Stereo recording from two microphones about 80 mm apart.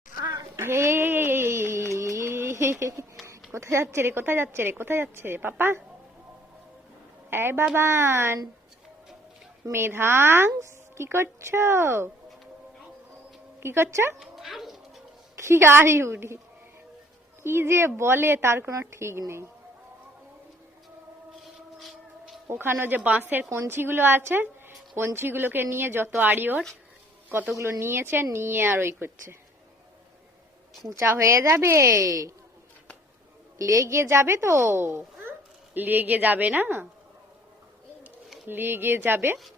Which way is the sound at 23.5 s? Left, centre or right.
Right.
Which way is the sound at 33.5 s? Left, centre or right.
Right.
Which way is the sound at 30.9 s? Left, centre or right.
Right.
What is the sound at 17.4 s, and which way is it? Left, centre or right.
A woman's voice, right.